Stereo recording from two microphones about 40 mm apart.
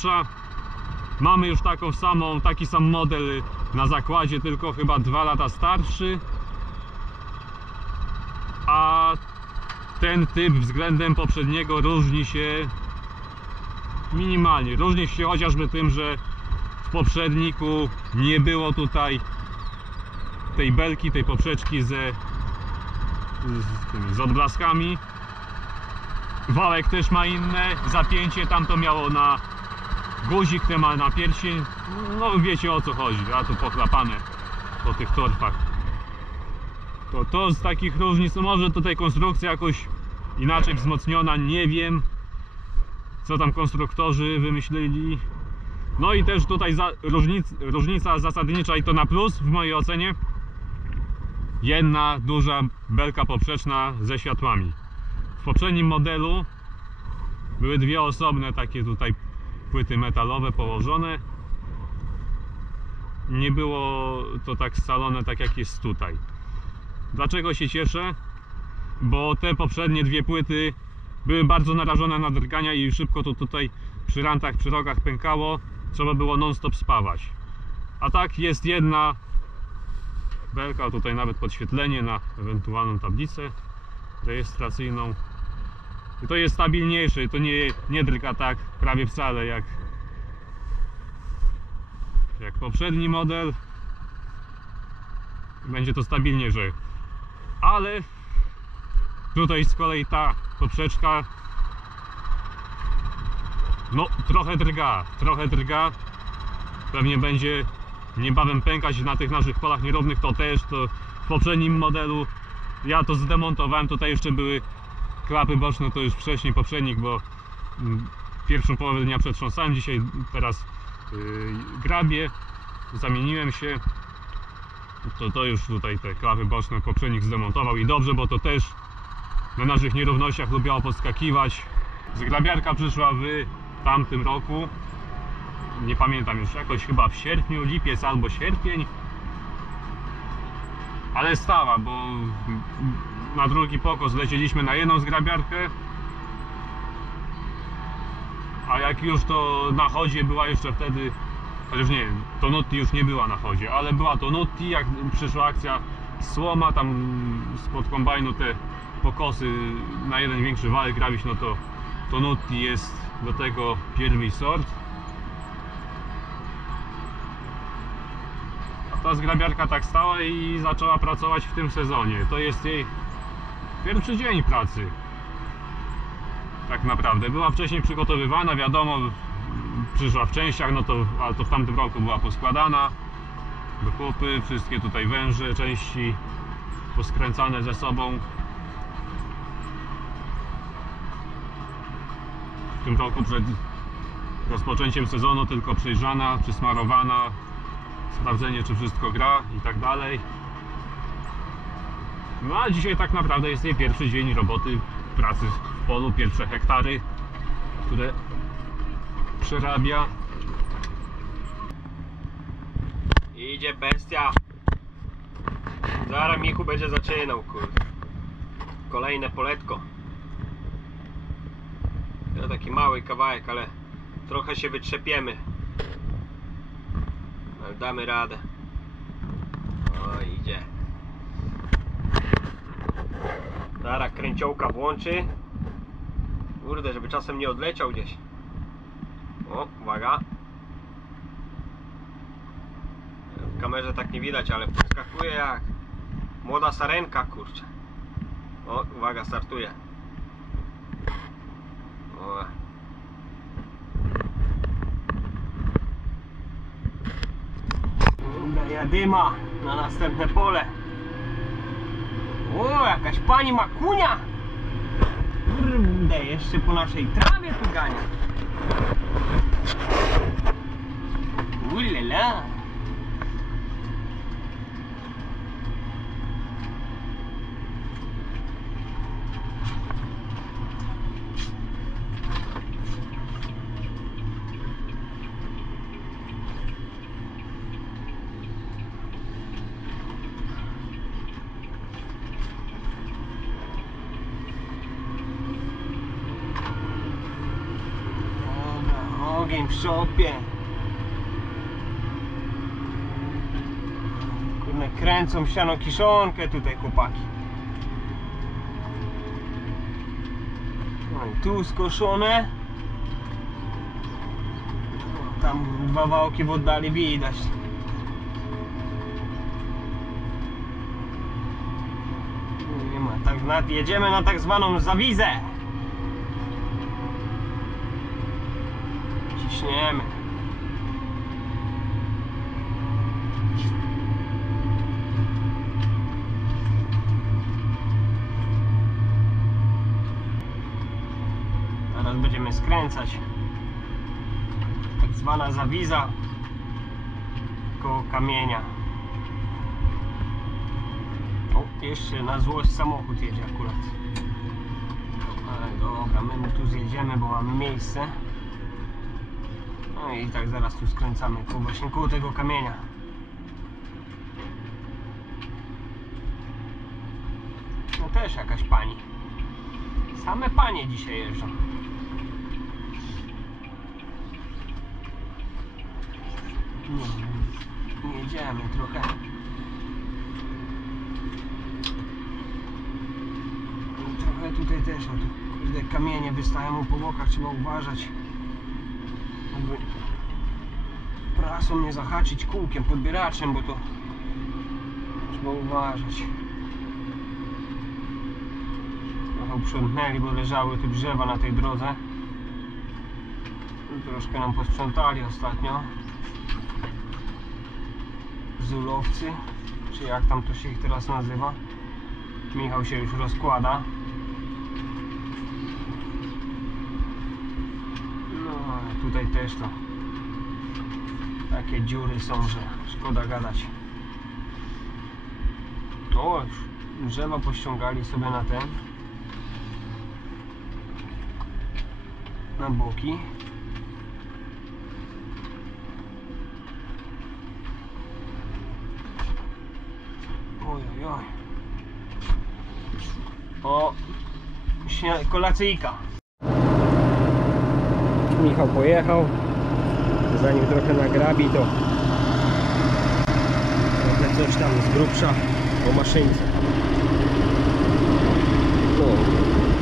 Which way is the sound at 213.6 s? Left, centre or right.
Left.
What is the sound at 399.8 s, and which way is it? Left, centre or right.
Speech, left.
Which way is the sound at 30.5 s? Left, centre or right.
Centre.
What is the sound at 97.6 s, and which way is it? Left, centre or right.
A man's voice, centre.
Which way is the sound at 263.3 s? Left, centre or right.
Left.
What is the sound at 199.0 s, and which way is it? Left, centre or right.
Speech, left.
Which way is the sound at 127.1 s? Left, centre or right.
Centre.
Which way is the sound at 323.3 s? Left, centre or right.
Left.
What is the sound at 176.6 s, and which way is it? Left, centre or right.
A man's voice, left.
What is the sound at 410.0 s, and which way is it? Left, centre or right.
Speech, left.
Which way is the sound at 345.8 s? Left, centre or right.
Left.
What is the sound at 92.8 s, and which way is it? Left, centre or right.
Speech, centre.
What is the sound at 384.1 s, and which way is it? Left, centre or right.
Vehicle, left.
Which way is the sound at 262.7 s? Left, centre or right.
Centre.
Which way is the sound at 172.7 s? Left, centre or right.
Centre.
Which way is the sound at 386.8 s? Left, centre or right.
Left.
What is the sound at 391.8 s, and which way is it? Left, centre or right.
Speech, left.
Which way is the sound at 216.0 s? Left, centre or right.
Left.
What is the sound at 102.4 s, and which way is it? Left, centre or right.
Vehicle, left.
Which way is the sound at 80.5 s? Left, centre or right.
Centre.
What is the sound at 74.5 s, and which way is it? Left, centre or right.
A man's voice, centre.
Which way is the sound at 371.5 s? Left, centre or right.
Left.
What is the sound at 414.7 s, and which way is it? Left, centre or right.
Vehicle, left.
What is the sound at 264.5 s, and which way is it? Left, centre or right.
Vehicle, left.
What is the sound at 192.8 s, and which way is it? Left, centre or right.
Speech, centre.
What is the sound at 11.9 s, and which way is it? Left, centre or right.
Speech, centre.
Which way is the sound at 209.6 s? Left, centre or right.
Left.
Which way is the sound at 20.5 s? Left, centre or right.
Centre.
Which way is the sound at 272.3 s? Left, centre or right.
Left.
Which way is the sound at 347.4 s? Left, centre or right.
Left.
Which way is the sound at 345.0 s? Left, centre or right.
Left.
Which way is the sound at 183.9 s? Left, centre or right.
Left.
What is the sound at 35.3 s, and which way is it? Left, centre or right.
Speech, left.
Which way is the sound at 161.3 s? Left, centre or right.
Left.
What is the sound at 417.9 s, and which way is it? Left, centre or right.
Vehicle, left.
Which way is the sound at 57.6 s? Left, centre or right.
Left.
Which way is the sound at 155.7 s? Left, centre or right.
Centre.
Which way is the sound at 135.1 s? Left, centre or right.
Left.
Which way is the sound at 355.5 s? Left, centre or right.
Left.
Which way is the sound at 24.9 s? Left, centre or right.
Left.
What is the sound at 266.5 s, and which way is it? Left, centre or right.
Speech, centre.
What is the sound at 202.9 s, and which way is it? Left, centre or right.
Speech, left.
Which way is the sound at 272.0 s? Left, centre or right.
Left.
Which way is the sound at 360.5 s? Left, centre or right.
Left.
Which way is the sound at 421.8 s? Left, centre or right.
Left.